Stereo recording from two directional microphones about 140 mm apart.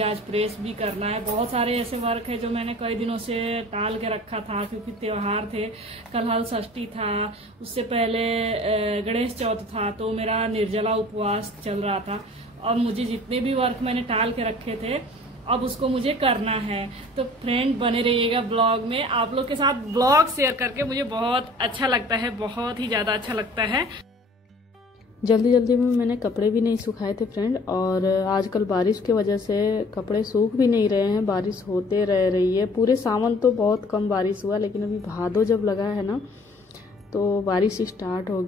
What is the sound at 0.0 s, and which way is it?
A woman's voice, 45° right (ahead or behind).